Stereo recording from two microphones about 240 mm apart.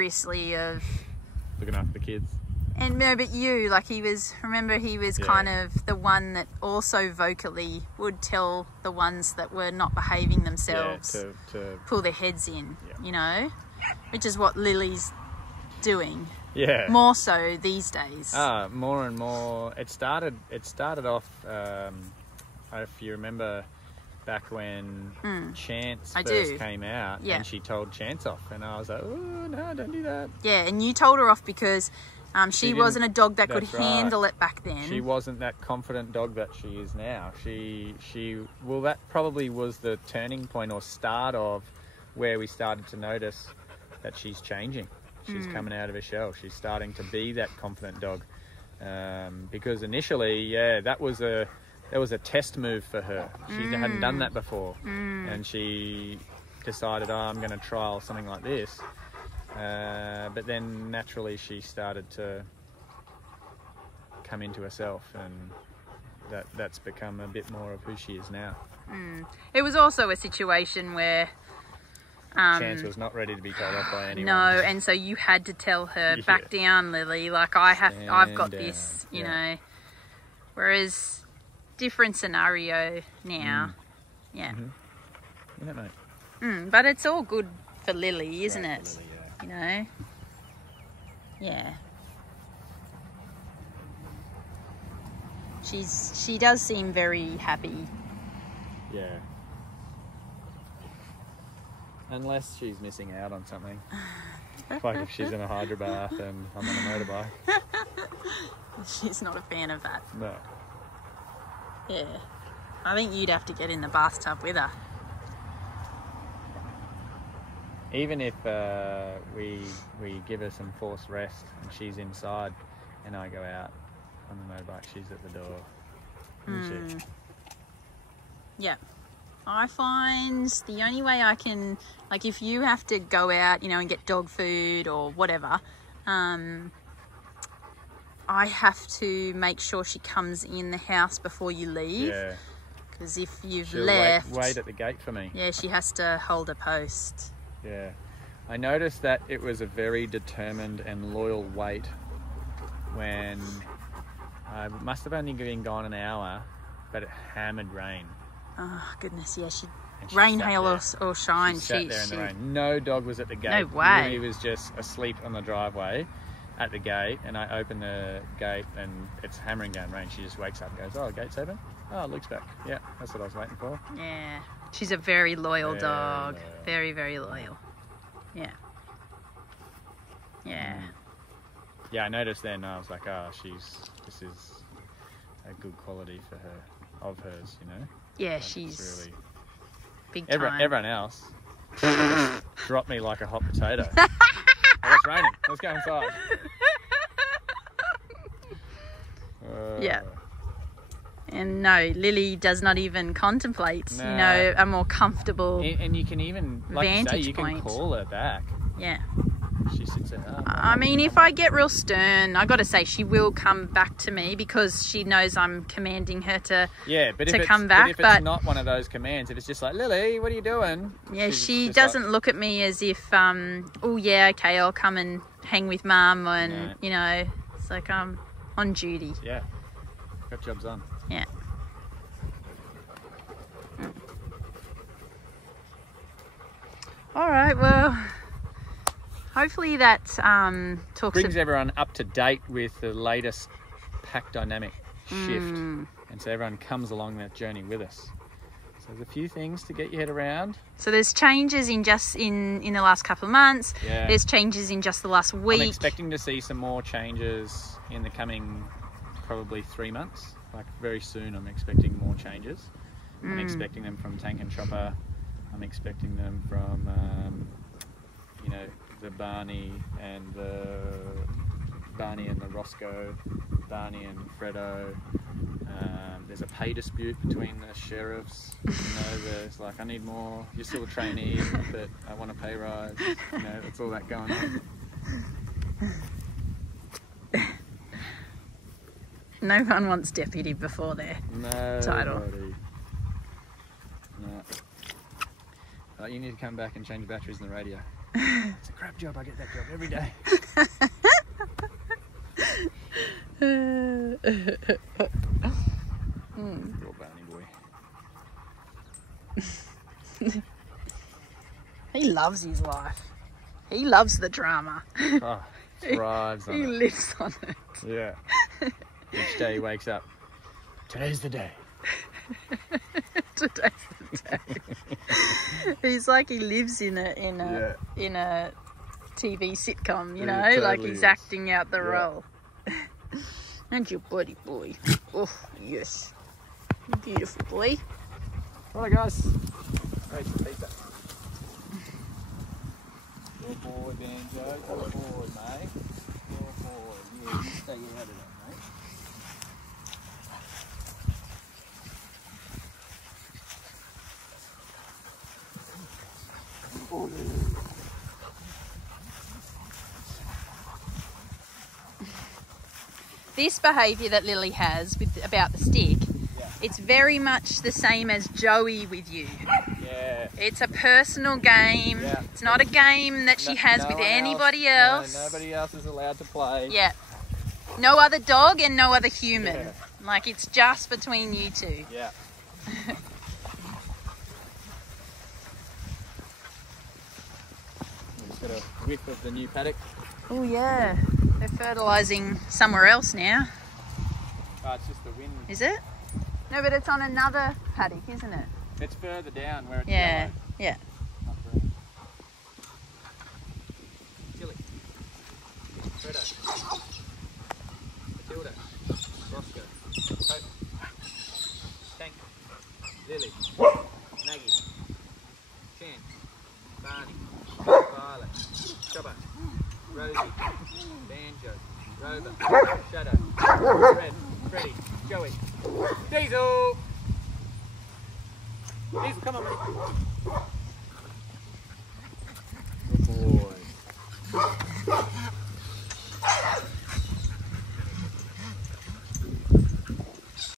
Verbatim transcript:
seriously of looking after the kids. And no, but you, like he was, remember he was yeah. kind of the one that also vocally would tell the ones that were not behaving themselves yeah, to, to pull their heads in, yeah. you know, which is what Lily's doing. Yeah. More so these days. Ah, more and more. It started, it started off, um, if you remember back when mm. Chance I first do. came out yeah. and she told Chance off and I was like, oh no, don't do that. Yeah, and you told her off because Um, she, she wasn't a dog that could right. handle it back then. She wasn't that confident dog that she is now. She, she, well, that probably was the turning point or start of where we started to notice that she's changing. She's mm. coming out of her shell. She's starting to be that confident dog. Um, because initially, yeah, that was a, that was a test move for her. She mm. hadn't done that before. Mm. And she decided, oh, I'm going to trial something like this. Uh, but then naturally she started to come into herself, and that that's become a bit more of who she is now. Mm. It was also a situation where um, Chance was not ready to be told off by anyone. No, and so you had to tell her, yeah. back down, Lily. Like I have, Stand I've got down. this, you yeah. know. Whereas different scenario now, mm. yeah. Mm-hmm. Yeah, mate. Mm, but it's all good for Lily, isn't right, it? For Lily, yeah. You know, yeah. She's she does seem very happy. Yeah. Unless she's missing out on something, like if she's in a hydro bath and I'm on a motorbike. She's not a fan of that. No. Yeah, I think you'd have to get in the bathtub with her. Even if uh, we we give her some forced rest and she's inside and I go out on the motorbike, she's at the door. Mm. Yeah. I find the only way I can, like if you have to go out, you know, and get dog food or whatever, um, I have to make sure she comes in the house before you leave. Yeah. Because if you've She'll left... Wait, wait at the gate for me. Yeah, she has to hold a post. Yeah, I noticed that it was a very determined and loyal wait when I must have only been gone an hour, but it hammered rain. Oh goodness, yeah, she, she rain, hail or, or shine. She sat she, there in she... the rain. No dog was at the gate. No way. He was just asleep on the driveway at the gate, and I open the gate and it's hammering down rain. She just wakes up and goes, oh, gate's open? Oh, Luke's back. Yeah, that's what I was waiting for. Yeah. She's a very loyal very dog. Loyal. Very, very loyal. Yeah. Yeah. Mm. Yeah, I noticed then, I was like, oh, she's, this is a good quality for her, of hers, you know? Yeah, like she's really... big time. Everyone, everyone else dropped me like a hot potato. Oh, it's raining. Let's go inside. Uh, yeah. And no, Lily does not even contemplate, no. you know, a more comfortable and, and you can even, like vantage you say, you point. can call her back. Yeah. She sits there. Oh, I mean, if I get real stern, I got to say she will come back to me because she knows I'm commanding her to yeah, but to if come back. But if it's but, not one of those commands, if it's just like, Lily, what are you doing? Yeah, She's she doesn't like, look at me as if, um, oh yeah, okay, I'll come and hang with Mum, and no. you know, it's like I'm on duty. Yeah, got jobs on. Yeah. All right, well, hopefully that um, talks brings everyone up to date with the latest pack dynamic shift, mm. and so everyone comes along that journey with us. So there's a few things to get your head around. So there's changes in just in in the last couple of months. Yeah. There's changes in just the last week. I'm expecting to see some more changes in the coming probably three months. Like very soon, I'm expecting more changes. Mm. I'm expecting them from Tank and Chopper. I'm expecting them from um, you know, the Barney and the Barney and the Roscoe, Barney and Fredo. Um, there's a pay dispute between the sheriffs. You know, there's like, I need more. You're still a trainee, but I want a pay rise. You know, that's all that going on. No one wants deputy before their no title. No. Oh, you need to come back and change batteries in the radio. It's a crap job. I get that job every day. mm. Poor Barney boy. He loves his life. He loves the drama. Oh, thrives on he, it. He lives on it. Yeah. Each day he wakes up. Today's the day. Today's the day. He's like he lives in a in a yeah. in a T V sitcom, you know, totally like he's is. acting out the yeah. role. And your buddy boy. Oh yes, beautiful boy. Alright guys, great pizza. Good boy, Banjo. Good boy, mate. Good boy. Yeah, you stay out of that, mate. Oh, yeah. This behaviour that Lily has with about the stick, yeah. it's very much the same as Joey with you. Yeah. It's a personal game. Yeah. It's not a game that she no, has no with anybody else. else. No, nobody else is allowed to play. Yeah. No other dog and no other human. Yeah. Like it's just between you two. Yeah. Just got a whiff of the new paddock. Oh yeah. They're fertilising somewhere else now. Oh, it's just the wind. Is it? No, but it's on another paddock, isn't it? It's further down where it's yeah. yellow. Yeah. Not green. Chili. Fredo. Matilda. Roscoe. Hope. Tank. Lily. Maggie. Shan. Barney. Violet. Chopper. Rosie. Banjo. Rover. Shadow. Fred. Freddy. Joey. Diesel! Diesel, come on, mate. Good boy.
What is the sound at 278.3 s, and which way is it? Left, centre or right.
Speech, centre.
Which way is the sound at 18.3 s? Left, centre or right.
Centre.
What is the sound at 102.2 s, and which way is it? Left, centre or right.
Speech, centre.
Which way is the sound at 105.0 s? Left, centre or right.
Centre.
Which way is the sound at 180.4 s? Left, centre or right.
Centre.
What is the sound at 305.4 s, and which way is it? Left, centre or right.
Dog, centre.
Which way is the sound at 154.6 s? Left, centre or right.
Centre.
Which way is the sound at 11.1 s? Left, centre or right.
Centre.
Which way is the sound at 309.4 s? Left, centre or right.
Centre.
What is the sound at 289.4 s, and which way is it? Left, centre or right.
Speech, centre.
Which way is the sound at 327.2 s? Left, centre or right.
Centre.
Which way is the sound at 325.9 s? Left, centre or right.
Centre.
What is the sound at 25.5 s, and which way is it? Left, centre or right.
Speech, centre.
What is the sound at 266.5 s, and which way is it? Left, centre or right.
Speech, centre.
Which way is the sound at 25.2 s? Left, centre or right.
Centre.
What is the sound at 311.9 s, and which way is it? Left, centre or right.
Speech, centre.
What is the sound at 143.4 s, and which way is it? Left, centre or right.
Speech, centre.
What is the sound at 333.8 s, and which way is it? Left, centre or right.
Speech, centre.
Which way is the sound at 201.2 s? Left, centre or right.
Centre.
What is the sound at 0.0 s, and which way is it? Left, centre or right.
Speech, centre.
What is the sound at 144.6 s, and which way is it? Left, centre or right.
Speech, centre.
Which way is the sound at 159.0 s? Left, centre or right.
Centre.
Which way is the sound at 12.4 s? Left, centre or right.
Left.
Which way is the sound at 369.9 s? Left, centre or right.
Centre.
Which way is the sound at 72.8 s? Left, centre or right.
Centre.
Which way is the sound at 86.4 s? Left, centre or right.
Centre.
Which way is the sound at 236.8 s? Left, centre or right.
Centre.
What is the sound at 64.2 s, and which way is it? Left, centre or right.
Speech, centre.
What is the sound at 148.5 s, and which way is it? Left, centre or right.
Speech, centre.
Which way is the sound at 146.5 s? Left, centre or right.
Centre.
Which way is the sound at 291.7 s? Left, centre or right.
Centre.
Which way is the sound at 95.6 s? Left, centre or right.
Left.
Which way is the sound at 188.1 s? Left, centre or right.
Centre.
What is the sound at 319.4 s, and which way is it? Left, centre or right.
Speech, centre.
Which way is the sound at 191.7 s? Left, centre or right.
Centre.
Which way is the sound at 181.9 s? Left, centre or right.
Centre.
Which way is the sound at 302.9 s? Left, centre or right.
Right.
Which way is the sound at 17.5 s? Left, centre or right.
Left.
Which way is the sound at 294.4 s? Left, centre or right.
Centre.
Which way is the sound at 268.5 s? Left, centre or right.
Centre.